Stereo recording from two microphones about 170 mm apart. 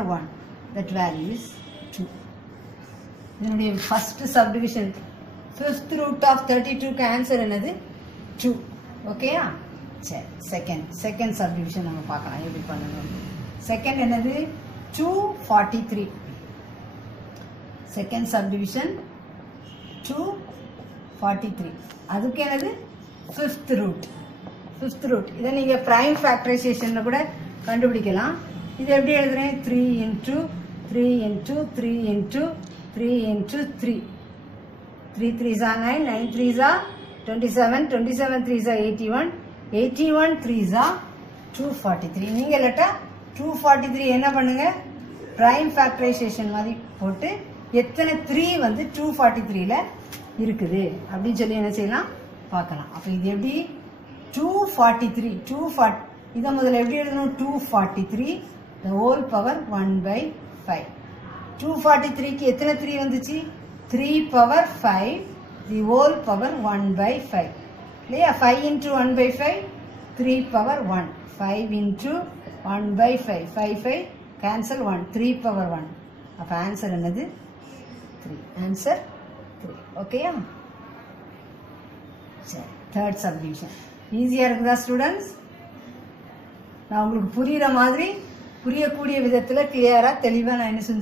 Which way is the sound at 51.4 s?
5° right (ahead or behind).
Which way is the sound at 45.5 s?
15° right (ahead or behind).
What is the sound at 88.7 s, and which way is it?
A woman's voice, 15° right (ahead or behind).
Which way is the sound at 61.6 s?
15° right (ahead or behind).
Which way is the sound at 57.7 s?
30° right (ahead or behind).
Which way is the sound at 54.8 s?
15° right (ahead or behind).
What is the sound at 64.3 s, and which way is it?
A woman's voice, 20° right (ahead or behind).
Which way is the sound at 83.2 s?
15° right (ahead or behind).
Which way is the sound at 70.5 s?
20° right (ahead or behind).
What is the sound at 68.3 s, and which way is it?
A woman's voice, 15° right (ahead or behind).